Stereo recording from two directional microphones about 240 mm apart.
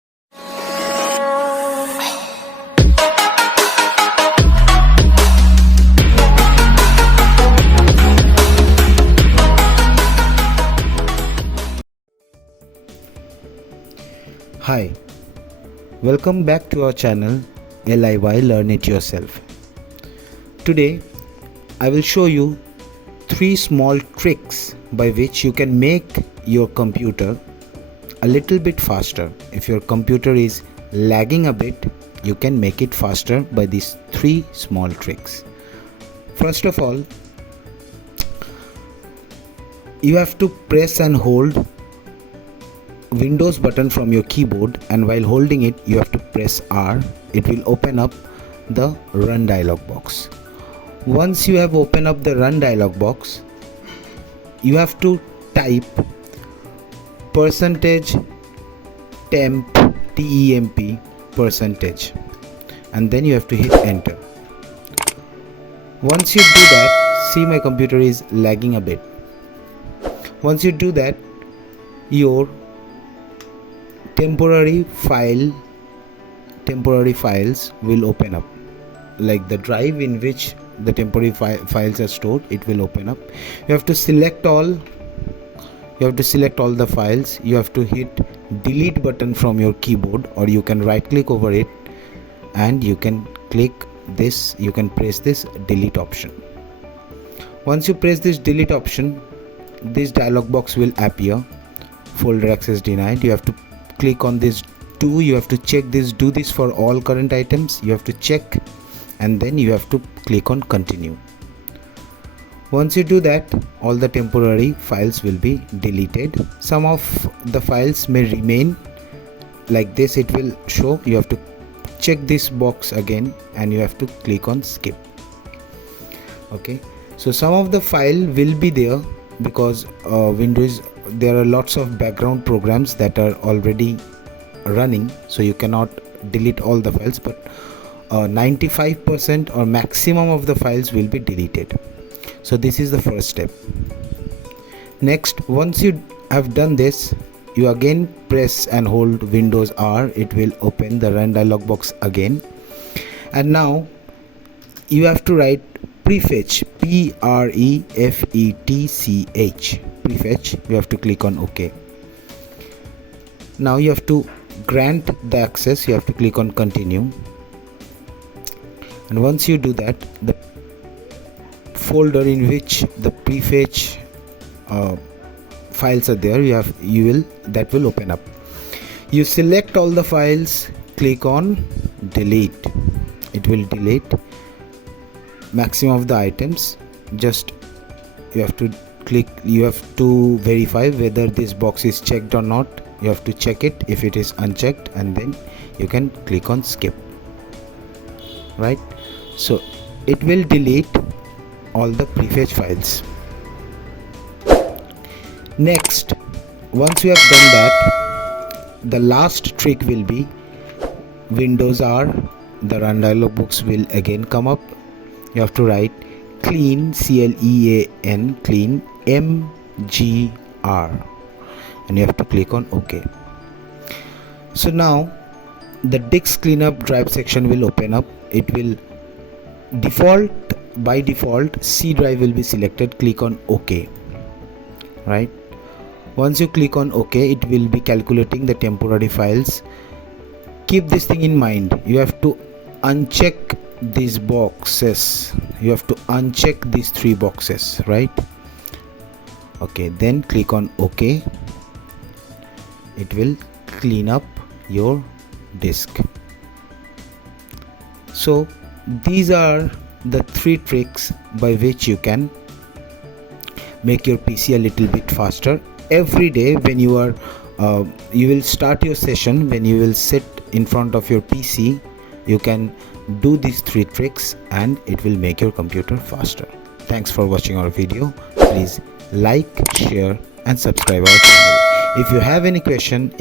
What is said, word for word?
Hi, welcome back to our channel L I Y Learn It Yourself. Today I will show you three small tricks by which you can make your computer a little bit faster. If your computer is lagging a bit, you can make it faster by these three small tricks. First of all, you have to press and hold Windows button from your keyboard, and while holding it you have to press R. It will open up the Run dialog box. Once you have opened up the Run dialog box, you have to type percentage temp temp percentage and then you have to hit enter. Once you do that, see my computer is lagging a bit. Once you do that, your temporary file temporary files will open up, like the drive in which the temporary fi files are stored. It will open up. You have to select all you have to select all the files. You have to hit delete button from your keyboard, or you can right click over it and you can click this you can press this delete option. Once you press this delete option, this dialog box will appear. Folder access denied. You have to click on this do you have to check this do this for all current items. You have to check, and then you have to click on continue. Once you do that, all the temporary files will be deleted. Some of the files may remain like this. It will show. You have to check this box again and you have to click on skip. Okay, so some of the file will be there because uh, Windows there are lots of background programs that are already running, so you cannot delete all the files, but uh, ninety-five percent or maximum of the files will be deleted. So this is the first step. Next, once you have done this, you again press and hold Windows R. It will open the Run dialog box again, and now you have to write prefetch, P R E F E T C H, prefetch. You have to click on OK. Now you have to grant the access. You have to click on continue, and once you do that, the folder in which the prefetch uh, files are there, you have you will that will open up. You select all the files, click on delete. It will delete maximum of the items. Just you have to click you have to verify whether this box is checked or not. You have to check it if it is unchecked, and then you can click on skip. Right, so it will delete all the prefetch files. Next, once you have done that, the last trick will be Windows R. The Run dialog box will again come up. You have to write clean, C L E A N, clean M G R, and you have to click on OK. So now the disk cleanup drive section will open up. It will default by default C drive will be selected. Click on OK. Right, once you click on OK, it will be calculating the temporary files. Keep this thing in mind. You have to uncheck these boxes. You have to uncheck these three boxes, right? Okay, then click on OK. It will clean up your disk. So these are the three tricks by which you can make your P C a little bit faster. Every day when you are uh, you will start your session, when you will sit in front of your P C, you can do these three tricks and it will make your computer faster. Thanks for watching our video. Please like, share and subscribe our channel. If you have any question,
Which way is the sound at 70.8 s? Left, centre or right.
Right.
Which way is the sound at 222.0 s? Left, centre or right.
Right.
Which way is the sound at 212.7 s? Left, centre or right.
Right.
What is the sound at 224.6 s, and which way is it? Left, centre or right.
Speech, right.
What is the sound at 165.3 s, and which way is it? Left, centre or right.
Speech, right.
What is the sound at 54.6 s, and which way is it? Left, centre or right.
A man's voice, right.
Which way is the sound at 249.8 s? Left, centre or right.
Right.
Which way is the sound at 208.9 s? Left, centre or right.
Right.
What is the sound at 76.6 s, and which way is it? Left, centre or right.
Speech, right.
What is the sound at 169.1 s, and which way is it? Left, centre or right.
Speech, right.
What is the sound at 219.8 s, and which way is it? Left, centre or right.
Speech, right.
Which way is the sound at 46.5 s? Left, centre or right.
Right.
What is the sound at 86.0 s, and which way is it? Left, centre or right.
Speech, right.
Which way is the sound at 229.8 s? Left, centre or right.
Right.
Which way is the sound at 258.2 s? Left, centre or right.
Right.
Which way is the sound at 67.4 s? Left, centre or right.
Right.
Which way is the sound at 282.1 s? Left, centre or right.
Right.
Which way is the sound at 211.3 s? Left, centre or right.
Right.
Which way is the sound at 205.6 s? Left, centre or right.
Right.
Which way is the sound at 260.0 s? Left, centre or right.
Right.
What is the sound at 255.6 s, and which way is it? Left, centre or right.
Speech, right.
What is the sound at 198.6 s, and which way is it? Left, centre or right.
Speech, right.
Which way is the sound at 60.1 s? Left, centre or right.
Right.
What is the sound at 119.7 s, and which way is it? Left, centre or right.
Speech, right.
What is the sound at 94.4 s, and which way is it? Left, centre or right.
Speech, right.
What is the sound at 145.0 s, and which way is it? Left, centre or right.
Speech, right.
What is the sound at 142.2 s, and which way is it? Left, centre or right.
Speech, right.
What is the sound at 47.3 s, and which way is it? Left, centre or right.
A man's voice, right.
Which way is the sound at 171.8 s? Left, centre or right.
Right.